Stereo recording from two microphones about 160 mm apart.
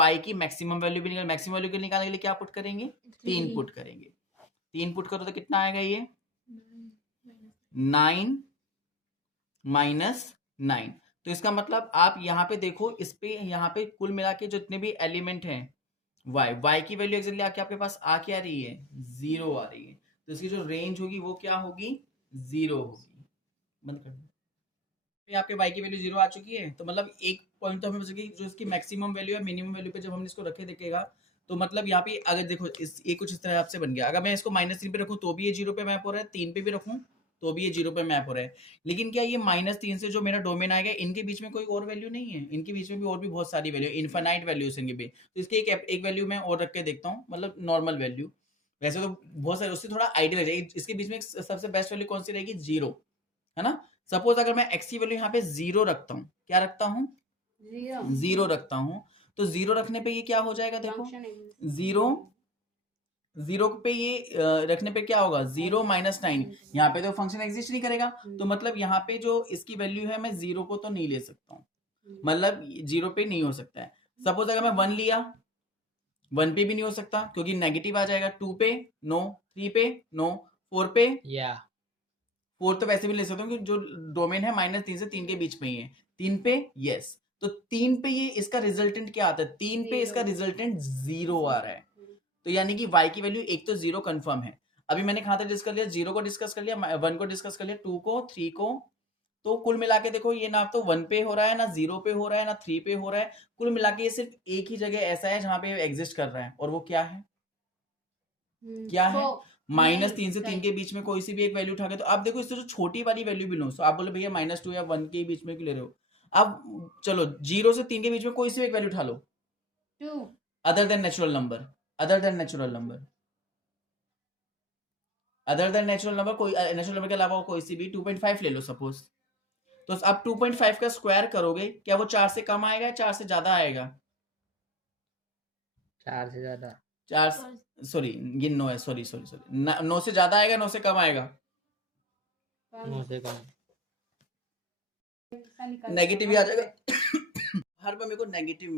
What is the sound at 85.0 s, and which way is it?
Speech, 30° left (ahead or behind).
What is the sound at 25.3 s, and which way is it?
Speech, 40° left (ahead or behind).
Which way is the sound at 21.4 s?
40° left (ahead or behind).